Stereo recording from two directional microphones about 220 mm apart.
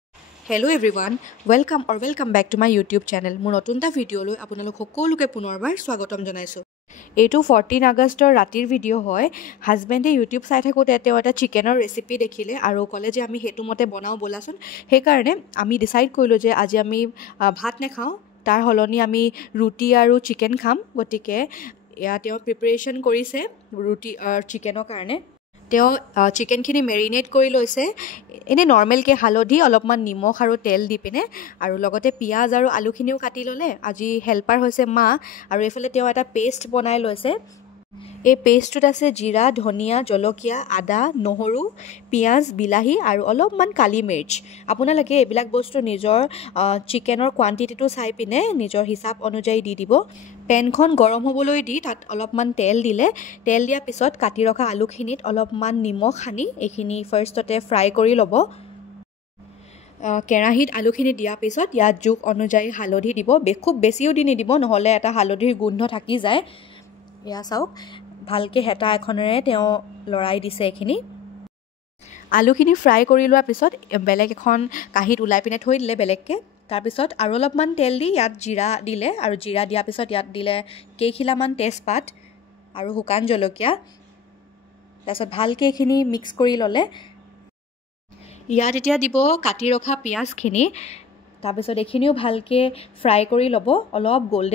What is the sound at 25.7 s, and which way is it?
Speech, 40° left (ahead or behind).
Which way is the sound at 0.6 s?
35° left (ahead or behind).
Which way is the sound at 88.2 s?
30° left (ahead or behind).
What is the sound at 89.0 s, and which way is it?
Speech, 30° left (ahead or behind).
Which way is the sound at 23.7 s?
40° left (ahead or behind).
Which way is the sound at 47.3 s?
30° left (ahead or behind).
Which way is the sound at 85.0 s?
25° left (ahead or behind).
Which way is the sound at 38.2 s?
35° left (ahead or behind).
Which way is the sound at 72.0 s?
35° left (ahead or behind).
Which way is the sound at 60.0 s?
35° left (ahead or behind).